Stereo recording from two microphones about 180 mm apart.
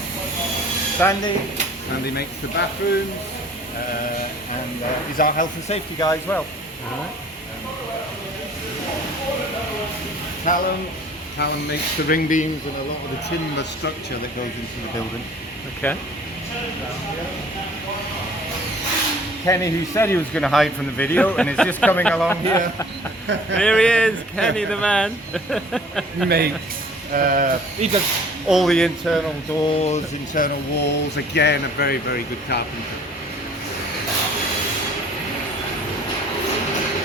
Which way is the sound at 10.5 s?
45° left (ahead or behind).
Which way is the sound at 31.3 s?
70° left (ahead or behind).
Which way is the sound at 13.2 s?
75° left (ahead or behind).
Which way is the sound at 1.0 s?
10° left (ahead or behind).